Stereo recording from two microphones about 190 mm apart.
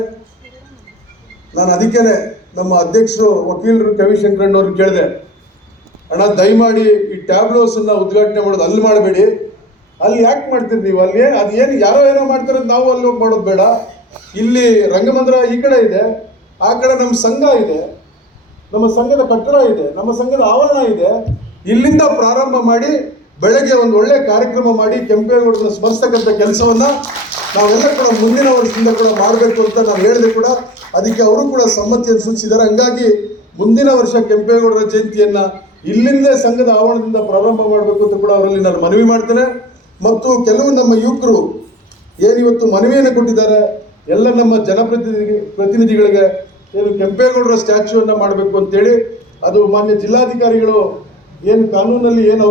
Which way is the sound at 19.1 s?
65° left (ahead or behind).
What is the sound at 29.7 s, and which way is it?
A man's voice, 65° left (ahead or behind).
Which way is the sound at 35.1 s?
65° left (ahead or behind).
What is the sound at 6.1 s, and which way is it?
A man's voice, 60° left (ahead or behind).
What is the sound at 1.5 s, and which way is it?
A man's voice, 60° left (ahead or behind).